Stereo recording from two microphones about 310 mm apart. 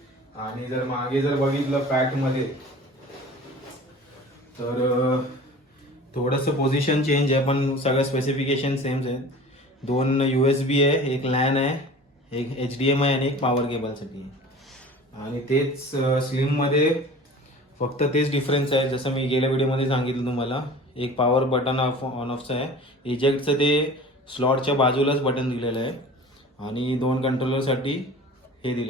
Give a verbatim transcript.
आणि जर मागे जर बघितलं फॅक्ट मध्ये तर थोडंसं पोझिशन चेंज आहे पण सगळं स्पेसिफिकेशन सेम्स आहेत. दोन यू एस बी आहे, एक लॅन आहे, एक एच डी एम आय आणि एक पॉवर केबलसाठी. आणि तेच स्लिममध्ये फक्त तेच डिफरन्स आहे जसं मी गेल्या व्हिडिओमध्ये सांगितलं तुम्हाला. एक पॉवर बटन ऑफ ऑन ऑफचं आहे, इजेक्टचं ते स्लॉटच्या बाजूलाच बटन दिलेलं आहे आणि दोन कंट्रोलरसाठी हे दिले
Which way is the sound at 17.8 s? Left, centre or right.
Centre.